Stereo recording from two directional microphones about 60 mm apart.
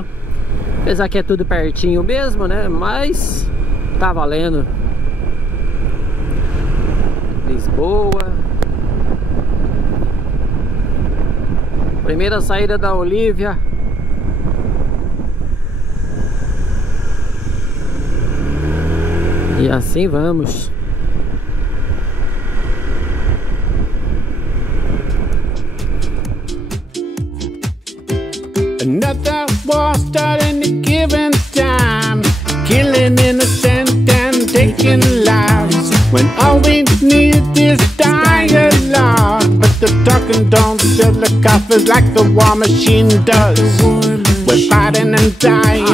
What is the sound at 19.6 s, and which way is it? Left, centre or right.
Speech, centre.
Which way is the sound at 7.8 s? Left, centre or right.
Left.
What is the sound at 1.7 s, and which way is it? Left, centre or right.
Speech, left.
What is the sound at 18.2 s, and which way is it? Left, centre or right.
Vehicle, right.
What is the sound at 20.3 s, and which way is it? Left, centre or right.
Speech, left.